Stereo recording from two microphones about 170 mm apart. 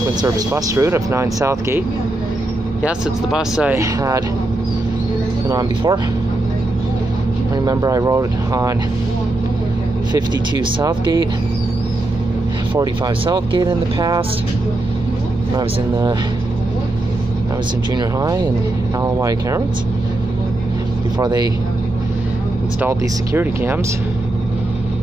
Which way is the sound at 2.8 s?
5° right (ahead or behind).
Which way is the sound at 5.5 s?
20° right (ahead or behind).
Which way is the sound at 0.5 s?
15° right (ahead or behind).